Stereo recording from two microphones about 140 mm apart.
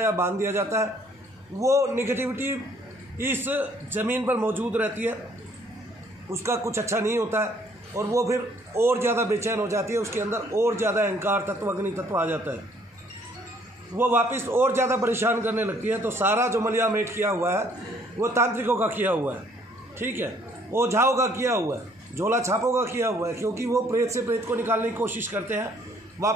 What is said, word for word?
या बांध दिया जाता है, वो निगेटिविटी इस ज़मीन पर मौजूद रहती है, उसका कुछ अच्छा नहीं होता है और वो फिर और ज़्यादा बेचैन हो जाती है, उसके अंदर और ज़्यादा अहंकार तत्व, अग्नि तत्व आ जाता है, वो वापस और ज़्यादा परेशान करने लगती है। तो सारा जो मलियामेट किया हुआ है वो तांत्रिकों का किया हुआ है, ठीक है, ओझाओं का किया हुआ है, झोला छापों का किया हुआ है, क्योंकि वो प्रेत से प्रेत को निकालने की कोशिश करते हैं।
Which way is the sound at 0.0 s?
20° right (ahead or behind).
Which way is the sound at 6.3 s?
20° right (ahead or behind).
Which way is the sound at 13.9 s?
15° right (ahead or behind).